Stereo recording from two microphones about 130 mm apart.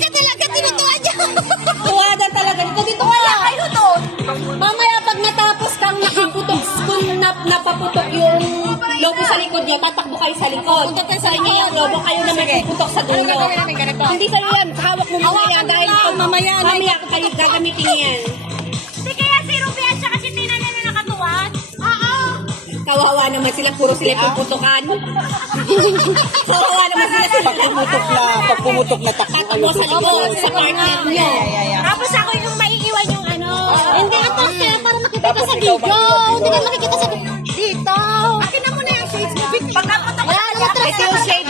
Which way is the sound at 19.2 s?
5° left (ahead or behind).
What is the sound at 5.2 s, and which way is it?
Music, 50° right (ahead or behind).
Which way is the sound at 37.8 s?
20° right (ahead or behind).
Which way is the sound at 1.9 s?
50° right (ahead or behind).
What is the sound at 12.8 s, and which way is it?
Speech, 60° right (ahead or behind).